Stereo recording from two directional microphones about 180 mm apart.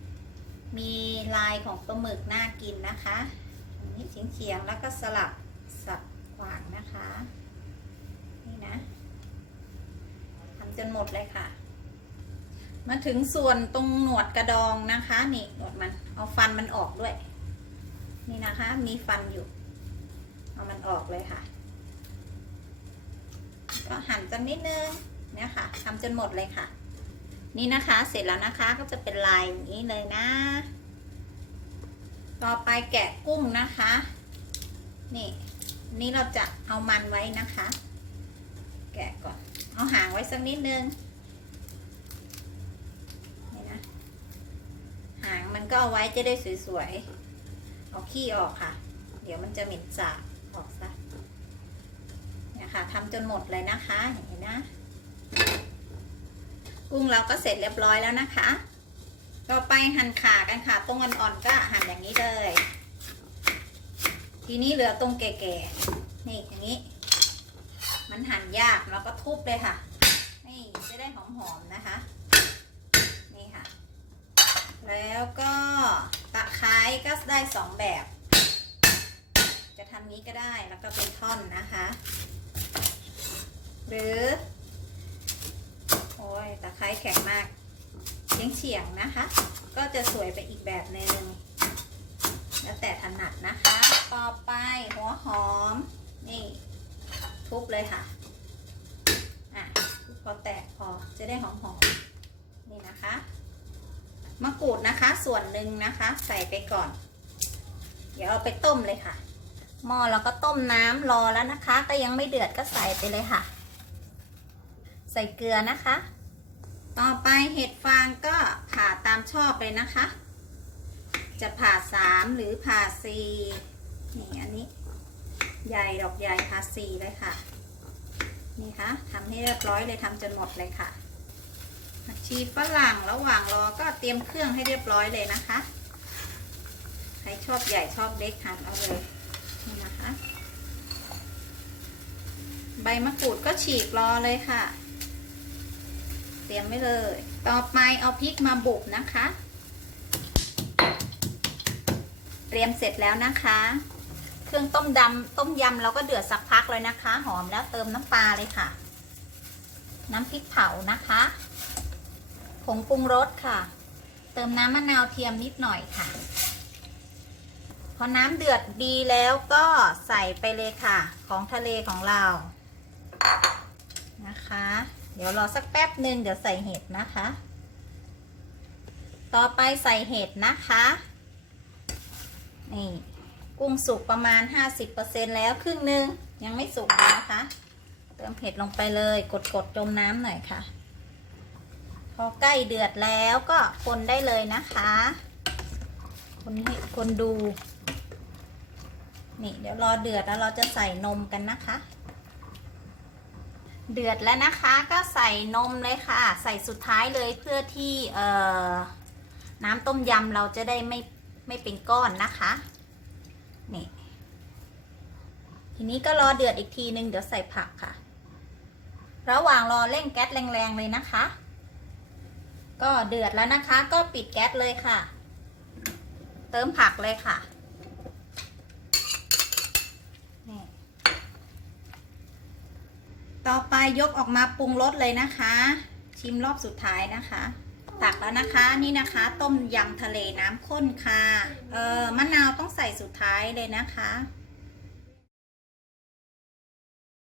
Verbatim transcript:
มีลายของปลาหมึกน่ากินนะคะอันนี้เฉียงๆแล้วก็สลับสับขวางนะคะนี่นะทำจนหมดเลยค่ะมาถึงส่วนตรงหนวดกระดองนะคะนี่หนวดมันเอาฟันมันออกด้วยนี่นะคะมีฟันอยู่เอามันออกเลยค่ะก็หั่นจนนิดนึงเนี่ยค่ะทำจนหมดเลยค่ะนี่นะคะเสร็จแล้วนะคะก็จะเป็นลายอย่างนี้เลยนะต่อไปแกะกุ้งนะคะนี่นี่เราจะเอามันไว้นะคะแกะก่อนเอาหางไว้สักนิดนึงนี่นะหางมันก็เอาไว้จะได้สวยๆเอาขี้ออกค่ะเดี๋ยวมันจะเหม็นสาบออกซะเนี่ยค่ะทำจนหมดเลยนะคะอย่างนี้นะกุ้งเราก็เสร็จเรียบร้อยแล้วนะคะต่อไปหั่นขากันค่ะตรงอ่อนๆก็หั่นอย่างนี้เลยทีนี้เหลือตรงแก่ๆนี่อย่างนี้มันหั่นยากเราก็ทุบเลยค่ะนี่จะได้หอมๆนะคะนี่ค่ะแล้วก็ตะไคร้ก็ได้สองแบบจะทำนี้ก็ได้แล้วก็เป็นท่อนนะคะหรือโอ้ยตะไคร้แข็งมากเฉียงๆนะคะก็จะสวยไปอีกแบบหนึ่งแล้วแต่ถนัดนะคะต่อไปหัวหอมนี่ทุบเลยค่ะอ่ะทุบพอแตกพอจะได้หอมๆนี่นะคะมะกรูดนะคะส่วนหนึ่งนะคะใส่ไปก่อนเดี๋ยวเอาไปต้มเลยค่ะหม้อเราก็ต้มน้ำรอแล้วนะคะก็ยังไม่เดือดก็ใส่ไปเลยค่ะใส่เกลือนะคะต่อไปเห็ดฟางก็ผ่าตามชอบเลยนะคะจะผ่าสามหรือผ่าสี่นี่อันนี้ใหญ่ดอกใหญ่ผ่าสี่เลยค่ะนี่ค่ะทำให้เรียบร้อยเลยทำจนหมดเลยค่ะผักชีฝรั่งระหว่างรอก็เตรียมเครื่องให้เรียบร้อยเลยนะคะใครชอบใหญ่ชอบเล็กหั่นเอาเลยนี่นะคะใบมะกรูดก็ฉีกรอเลยค่ะเตรียมไว้เลยต่อไปเอาพริกมาบุบนะคะเตรียมเสร็จแล้วนะคะเครื่องต้มดำต้มยำเราก็เดือดสักพักเลยนะคะหอมแล้วเติมน้ำปลาเลยค่ะน้ำพริกเผานะคะผงปรุงรสค่ะเติมน้ำมะนาวเทียมนิดหน่อยค่ะพอน้ำเดือดดีแล้วก็ใส่ไปเลยค่ะของทะเลของเรานะคะเดี๋ยวรอสักแป๊บหนึ่งเดี๋ยวใส่เห็ดนะคะต่อไปใส่เห็ดนะคะนี่กุ้งสุกประมาณ ห้าสิบเปอร์เซ็นต์ แล้วครึ่งนึงยังไม่สุกนะคะเติมเห็ดลงไปเลยกดๆจมน้ำหน่อยค่ะพอใกล้เดือดแล้วก็คนได้เลยนะคะคนให้คนดูนี่เดี๋ยวรอเดือดแล้วเราจะใส่นมกันนะคะเดือดแล้วนะคะก็ใส่นมเลยค่ะใส่สุดท้ายเลยเพื่อที่เอ่อน้ำต้มยำเราจะได้ไม่ไม่เป็นก้อนนะคะนี่ทีนี้ก็รอเดือดอีกทีนึงเดี๋ยวใส่ผักค่ะระหว่างรอเร่งแก๊สแรงๆเลยนะคะก็เดือดแล้วนะคะก็ปิดแก๊สเลยค่ะเติมผักเลยค่ะนี่ต่อไปยกออกมาปรุงรสเลยนะคะชิมรอบสุดท้ายนะคะตักแล้วนะคะนี่นะคะต้มยำทะเลน้ำข้นค่ะเออมะนาวต้องใส่สุดท้ายเลยนะคะ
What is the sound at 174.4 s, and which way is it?
A woman's voice, 20° left (ahead or behind).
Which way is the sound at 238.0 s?
50° left (ahead or behind).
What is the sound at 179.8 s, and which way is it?
A woman's voice, 20° left (ahead or behind).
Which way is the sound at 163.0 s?
20° left (ahead or behind).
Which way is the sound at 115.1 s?
15° left (ahead or behind).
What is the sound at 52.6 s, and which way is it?
Speech, 50° left (ahead or behind).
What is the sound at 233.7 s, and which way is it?
Speech, 55° left (ahead or behind).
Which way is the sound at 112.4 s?
15° left (ahead or behind).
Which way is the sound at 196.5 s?
20° left (ahead or behind).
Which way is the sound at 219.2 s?
15° left (ahead or behind).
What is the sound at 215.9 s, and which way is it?
A woman's voice, 25° left (ahead or behind).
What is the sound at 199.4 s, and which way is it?
A woman's voice, 25° left (ahead or behind).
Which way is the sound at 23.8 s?
45° left (ahead or behind).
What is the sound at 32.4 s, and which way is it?
A woman's voice, 50° left (ahead or behind).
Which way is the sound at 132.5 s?
50° left (ahead or behind).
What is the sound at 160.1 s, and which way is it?
A woman's voice, 20° left (ahead or behind).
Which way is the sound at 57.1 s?
45° left (ahead or behind).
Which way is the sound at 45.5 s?
50° left (ahead or behind).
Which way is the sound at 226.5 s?
5° left (ahead or behind).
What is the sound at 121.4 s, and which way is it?
A woman's voice, 50° left (ahead or behind).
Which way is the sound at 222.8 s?
25° left (ahead or behind).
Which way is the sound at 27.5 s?
40° left (ahead or behind).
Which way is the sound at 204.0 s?
15° left (ahead or behind).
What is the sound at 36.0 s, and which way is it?
A woman's voice, 50° left (ahead or behind).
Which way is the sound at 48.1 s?
45° left (ahead or behind).